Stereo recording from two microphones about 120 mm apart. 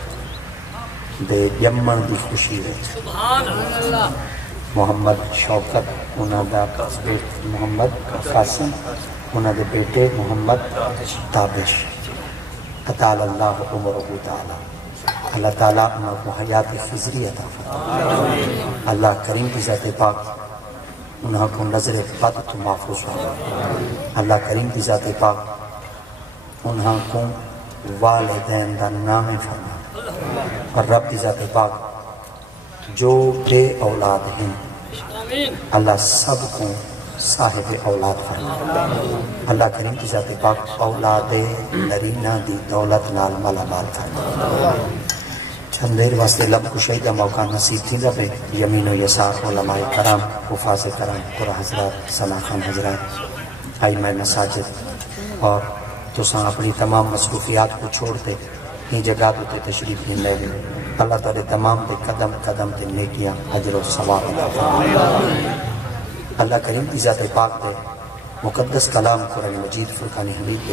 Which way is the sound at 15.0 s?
25° left (ahead or behind).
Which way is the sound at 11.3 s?
25° left (ahead or behind).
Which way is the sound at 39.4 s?
20° left (ahead or behind).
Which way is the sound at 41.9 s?
25° left (ahead or behind).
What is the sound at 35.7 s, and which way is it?
Speech, 20° left (ahead or behind).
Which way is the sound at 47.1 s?
25° left (ahead or behind).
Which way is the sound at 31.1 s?
25° left (ahead or behind).